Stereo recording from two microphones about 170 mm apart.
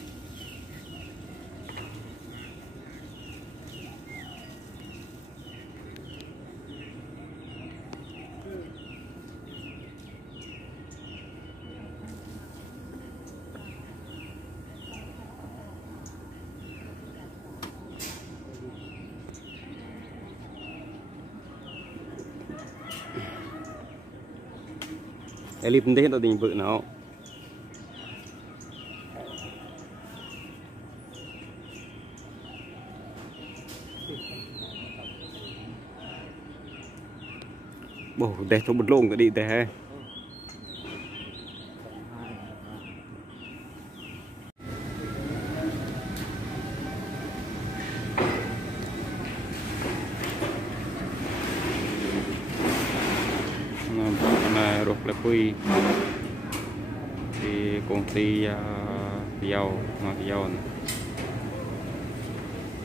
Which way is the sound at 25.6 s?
20° right (ahead or behind).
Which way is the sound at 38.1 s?
15° right (ahead or behind).